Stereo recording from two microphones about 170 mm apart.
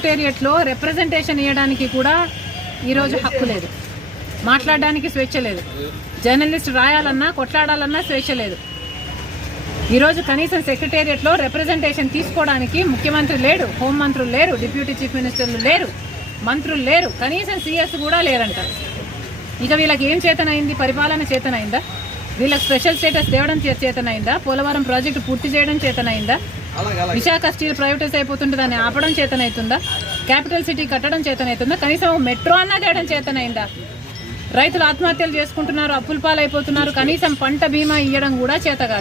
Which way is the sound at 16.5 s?
40° right (ahead or behind).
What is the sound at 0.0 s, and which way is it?
Speech, 40° right (ahead or behind).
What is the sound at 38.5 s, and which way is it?
Speech, 35° right (ahead or behind).